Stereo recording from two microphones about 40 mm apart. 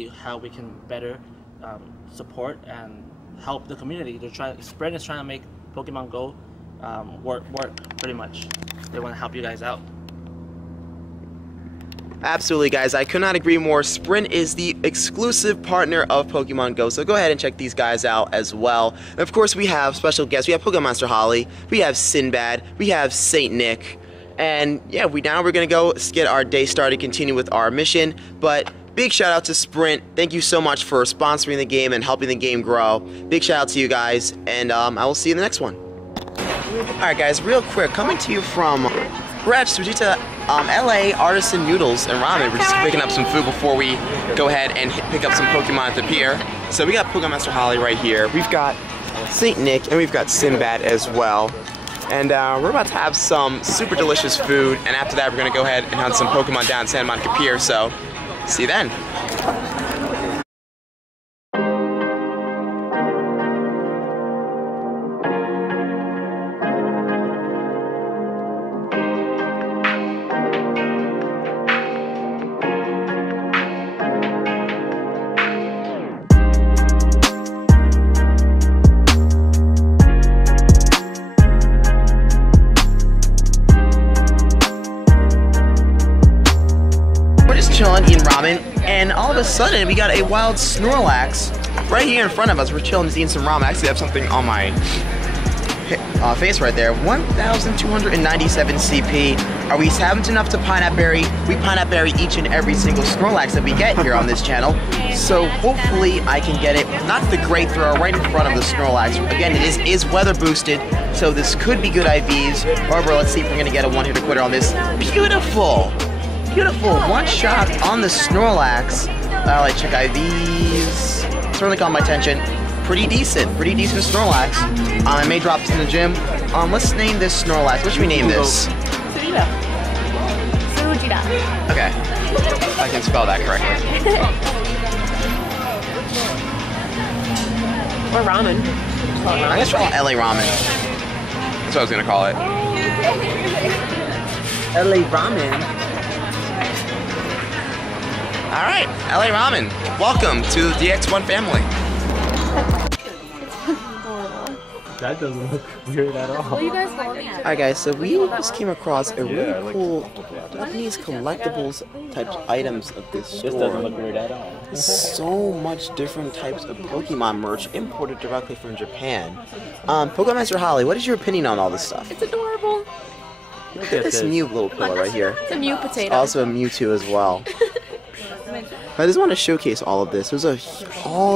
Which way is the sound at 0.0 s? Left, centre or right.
Centre.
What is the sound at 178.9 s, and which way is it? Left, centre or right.
A man's voice, centre.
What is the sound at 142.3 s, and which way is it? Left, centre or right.
Vehicle, centre.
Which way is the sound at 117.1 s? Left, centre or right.
Centre.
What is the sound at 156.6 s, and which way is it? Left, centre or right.
Speech, left.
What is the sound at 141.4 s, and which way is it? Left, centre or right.
Speech, centre.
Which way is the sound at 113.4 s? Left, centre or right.
Centre.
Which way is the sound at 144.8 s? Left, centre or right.
Centre.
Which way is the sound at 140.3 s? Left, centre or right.
Left.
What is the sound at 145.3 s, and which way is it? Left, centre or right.
Speech, centre.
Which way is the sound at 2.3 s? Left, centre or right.
Centre.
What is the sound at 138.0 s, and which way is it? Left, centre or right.
Music, centre.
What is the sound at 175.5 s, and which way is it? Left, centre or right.
A woman's voice, centre.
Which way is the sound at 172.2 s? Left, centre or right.
Centre.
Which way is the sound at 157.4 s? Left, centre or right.
Centre.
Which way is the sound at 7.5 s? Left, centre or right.
Right.